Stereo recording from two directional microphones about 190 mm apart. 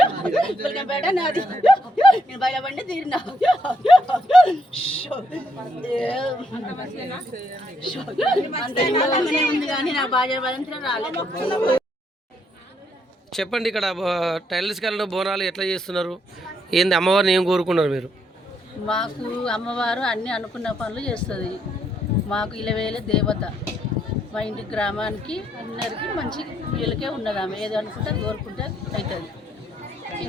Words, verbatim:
బయట నాది నేను బయట పడి తీరినా ఉంది కానీ నాకు బాగా రాలేదు. చెప్పండి, ఇక్కడ టైలర్స్కి వెళ్ళిన బోనాలు ఎట్లా చేస్తున్నారు, ఏంది అమ్మవారిని ఏం కోరుకున్నారు మీరు? మాకు అమ్మవారు అన్ని అనుకున్న పనులు చేస్తుంది. మాకు ఇలవేల దేవత, మా ఇంటి గ్రామానికి అందరికీ మంచి వీళ్ళకే ఉన్నది. ఆమె ఏదో అనుకుంటే కోరుకుంటే అవుతుంది.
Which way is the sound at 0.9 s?
25° left (ahead or behind).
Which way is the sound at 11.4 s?
25° left (ahead or behind).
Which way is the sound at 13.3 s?
Centre (ahead or behind).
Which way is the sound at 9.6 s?
Centre (ahead or behind).